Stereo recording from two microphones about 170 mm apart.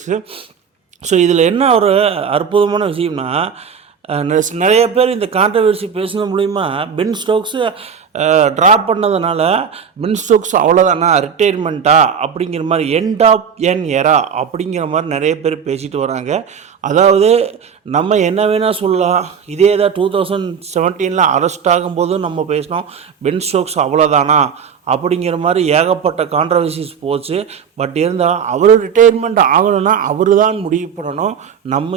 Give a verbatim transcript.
So இதில் என்ன ஒரு அற்புதமான விஷயம்னா, நிறைய பேர் இந்த கான்ட்ரவர்சி பேசுனது மூலிமா பென் ஸ்டோக்ஸு ட்ராப் பண்ணதுனால பென் ஸ்டோக்ஸ் அவ்வளோதானா, ரிட்டையர்மெண்ட்டா அப்படிங்கிற மாதிரி, எண்ட் ஆஃப் என் எரா அப்படிங்கிற மாதிரி நிறைய பேர் பேசிட்டு வராங்க. அதாவது நம்ம என்ன வேணால் சொல்லலாம், இதே தான் டூ தௌசண்ட் செவன்டீனில் அரெஸ்ட் ஆகும்போதும் நம்ம பேசினோம் பென் ஸ்டோக்ஸ் அவ்வளோதானா அப்படிங்கிற மாதிரி ஏகப்பட்ட கான்ட்ரவர்சிஸ் போச்சு. பட் இருந்தால் அவர் ரிட்டையர்மெண்ட் ஆகணும்னா அவர் தான் முடிவு பண்ணணும். நம்ம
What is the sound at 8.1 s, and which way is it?
Speech, 40° right (ahead or behind).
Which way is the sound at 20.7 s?
45° right (ahead or behind).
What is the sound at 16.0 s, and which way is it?
A man's voice, 40° right (ahead or behind).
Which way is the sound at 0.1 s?
45° right (ahead or behind).